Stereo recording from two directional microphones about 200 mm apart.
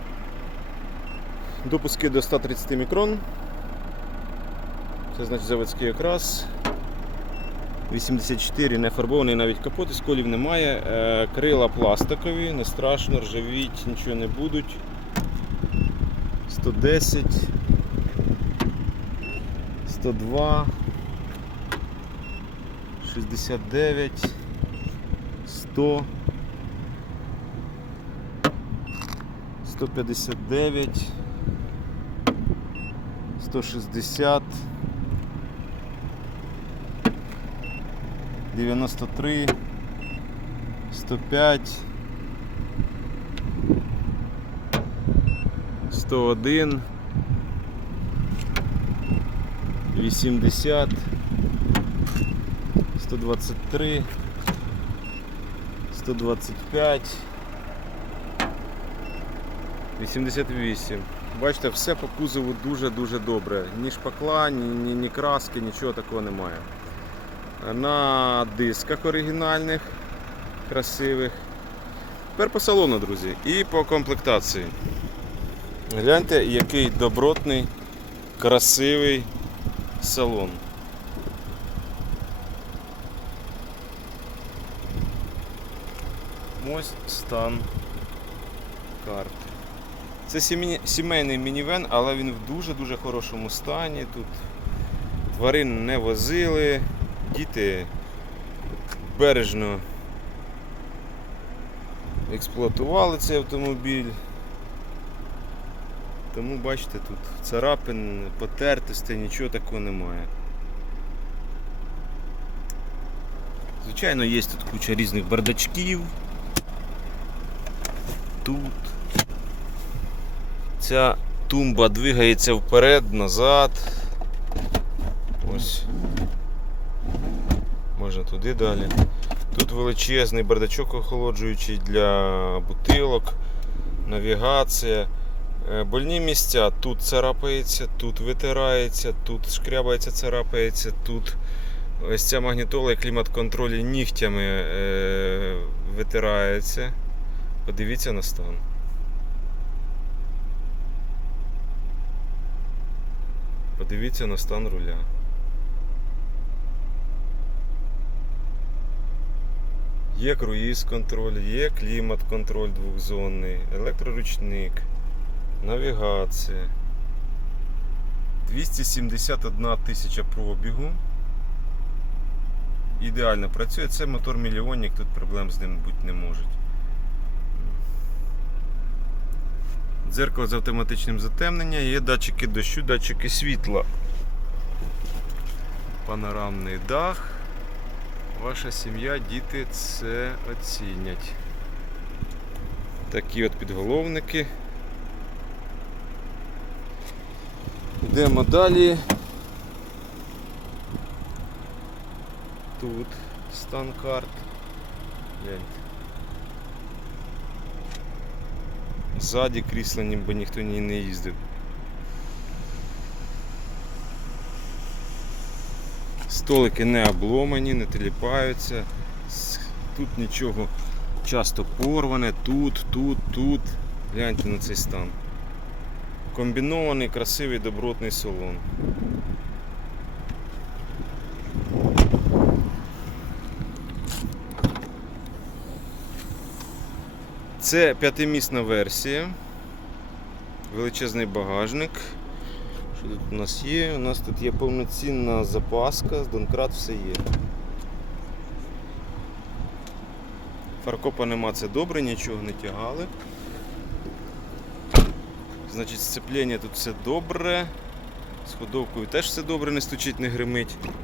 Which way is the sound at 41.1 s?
25° left (ahead or behind).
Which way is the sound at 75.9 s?
15° right (ahead or behind).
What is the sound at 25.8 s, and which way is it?
Speech, 15° left (ahead or behind).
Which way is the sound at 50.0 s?
25° left (ahead or behind).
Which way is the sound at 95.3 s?
10° left (ahead or behind).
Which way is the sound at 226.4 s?
5° left (ahead or behind).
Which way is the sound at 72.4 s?
15° left (ahead or behind).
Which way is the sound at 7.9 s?
15° left (ahead or behind).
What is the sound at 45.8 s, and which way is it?
Speech, 15° left (ahead or behind).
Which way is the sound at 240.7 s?
Centre (ahead or behind).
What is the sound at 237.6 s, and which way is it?
Speech, centre (ahead or behind).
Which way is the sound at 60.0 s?
5° left (ahead or behind).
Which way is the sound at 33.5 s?
20° left (ahead or behind).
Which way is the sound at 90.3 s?
5° left (ahead or behind).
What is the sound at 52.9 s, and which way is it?
Speech, 20° left (ahead or behind).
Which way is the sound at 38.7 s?
20° left (ahead or behind).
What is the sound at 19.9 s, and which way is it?
Speech, 20° left (ahead or behind).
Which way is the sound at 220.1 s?
5° left (ahead or behind).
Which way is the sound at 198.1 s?
20° right (ahead or behind).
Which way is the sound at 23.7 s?
20° left (ahead or behind).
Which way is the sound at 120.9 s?
10° left (ahead or behind).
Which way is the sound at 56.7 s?
20° left (ahead or behind).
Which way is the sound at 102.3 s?
15° left (ahead or behind).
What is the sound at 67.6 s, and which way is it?
Speech, 15° left (ahead or behind).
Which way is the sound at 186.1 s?
5° right (ahead or behind).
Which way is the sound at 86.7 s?
15° left (ahead or behind).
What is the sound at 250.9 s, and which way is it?
Speech, 5° left (ahead or behind).